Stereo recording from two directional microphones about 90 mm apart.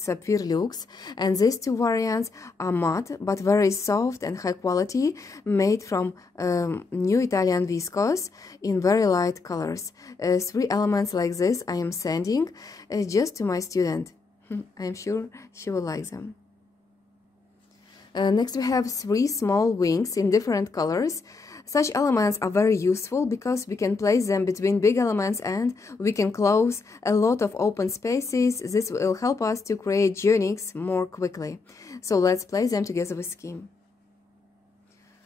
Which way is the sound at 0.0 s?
35° left (ahead or behind).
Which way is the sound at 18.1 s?
55° left (ahead or behind).